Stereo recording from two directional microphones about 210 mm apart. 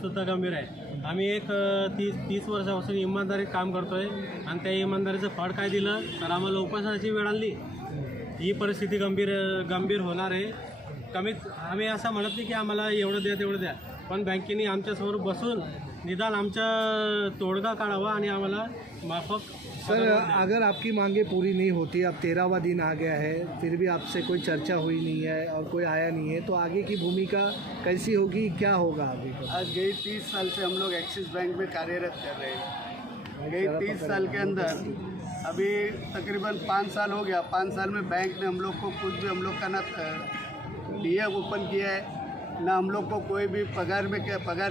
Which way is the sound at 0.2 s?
Centre (ahead or behind).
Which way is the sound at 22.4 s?
55° right (ahead or behind).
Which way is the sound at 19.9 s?
55° right (ahead or behind).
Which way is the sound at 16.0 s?
5° right (ahead or behind).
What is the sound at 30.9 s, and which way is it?
Speech, centre (ahead or behind).